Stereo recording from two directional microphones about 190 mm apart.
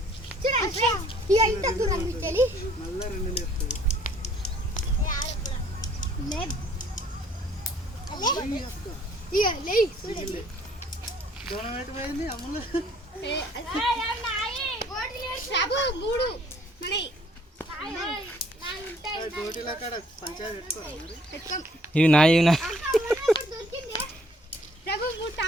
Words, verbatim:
చూడండి ఈ ఎంత దూరం మిచ్చలి మళ్ళా రెండు లేస్తాయి లే లే ఇయ లే చూడండి దోనమేట పోయింది అమ్ముల ఏ నాయి గోటిలే సాబు మూడు మనే నా ఉంటాయి గోటిల కాడ పంచాయతీ పెట్టుకోరా మరి ఇవి నాయి ఇవి నా దొరికిందే సాబు మూడు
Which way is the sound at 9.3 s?
45° left (ahead or behind).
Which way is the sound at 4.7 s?
45° left (ahead or behind).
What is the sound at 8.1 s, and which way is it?
Speech, 20° left (ahead or behind).